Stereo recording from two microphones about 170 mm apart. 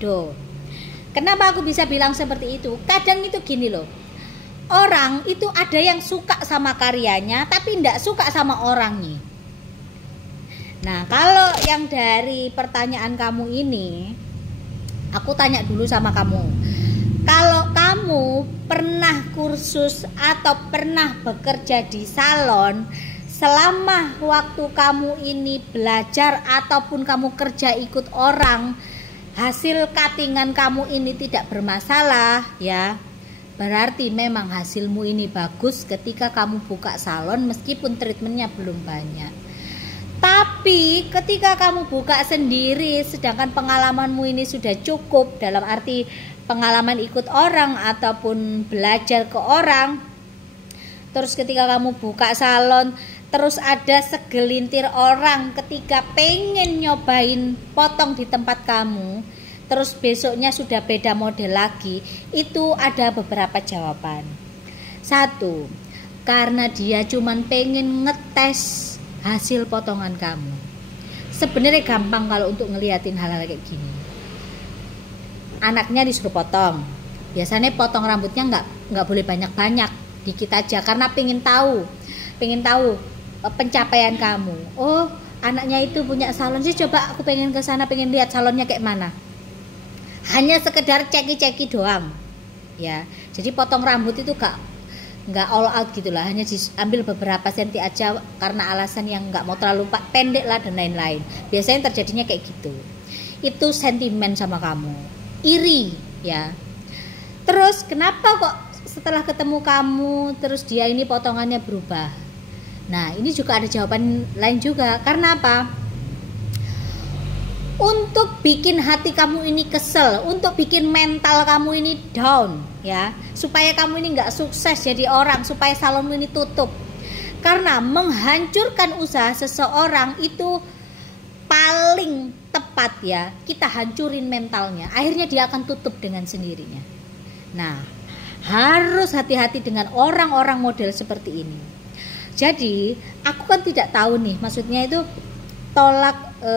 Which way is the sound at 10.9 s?
15° right (ahead or behind).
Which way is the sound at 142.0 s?
15° right (ahead or behind).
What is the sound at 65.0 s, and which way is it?
A woman's voice, 15° right (ahead or behind).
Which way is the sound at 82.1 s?
15° right (ahead or behind).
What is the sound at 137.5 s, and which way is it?
A woman's voice, 15° right (ahead or behind).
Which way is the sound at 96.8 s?
50° left (ahead or behind).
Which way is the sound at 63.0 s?
15° right (ahead or behind).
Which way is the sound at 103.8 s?
20° right (ahead or behind).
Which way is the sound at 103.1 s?
15° right (ahead or behind).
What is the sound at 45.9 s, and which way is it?
A woman's voice, 40° left (ahead or behind).